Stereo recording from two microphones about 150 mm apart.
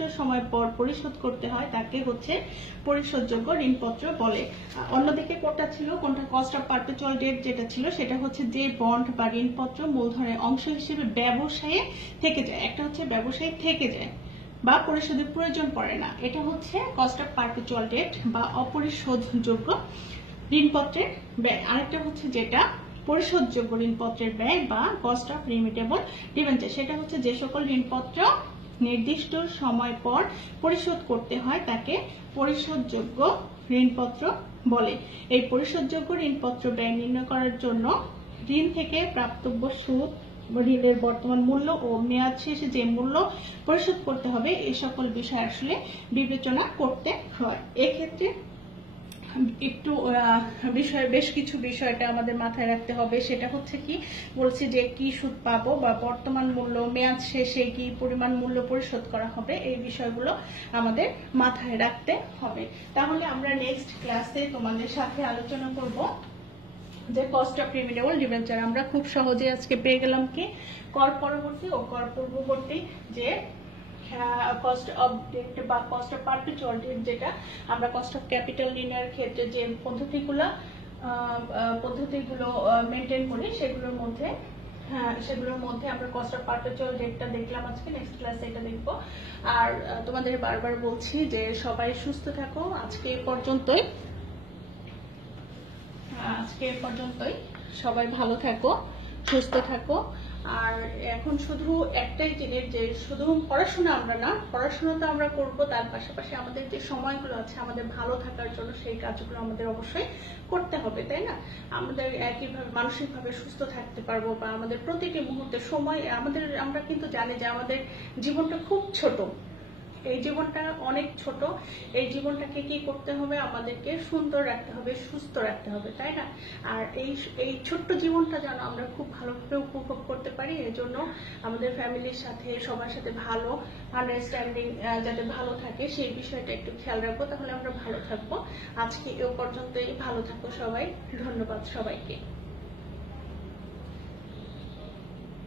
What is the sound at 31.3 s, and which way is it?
A woman's voice, 45° right (ahead or behind).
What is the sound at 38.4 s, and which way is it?
A woman's voice, 40° right (ahead or behind).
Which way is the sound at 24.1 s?
45° right (ahead or behind).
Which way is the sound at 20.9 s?
40° right (ahead or behind).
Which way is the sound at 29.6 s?
35° right (ahead or behind).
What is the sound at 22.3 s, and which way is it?
A woman's voice, 50° right (ahead or behind).